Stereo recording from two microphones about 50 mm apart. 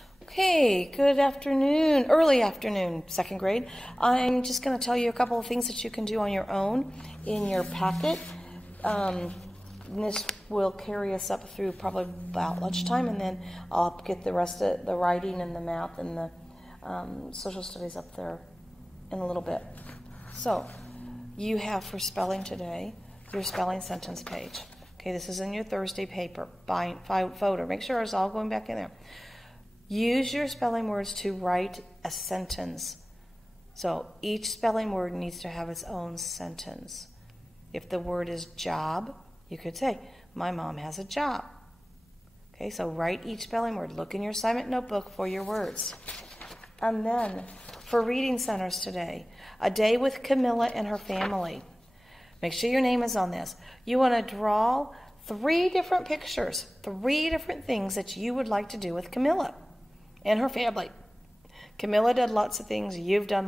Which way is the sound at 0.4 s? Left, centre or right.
Centre.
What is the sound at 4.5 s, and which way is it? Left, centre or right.
Speech, centre.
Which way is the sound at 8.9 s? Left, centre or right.
Centre.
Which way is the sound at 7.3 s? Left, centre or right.
Centre.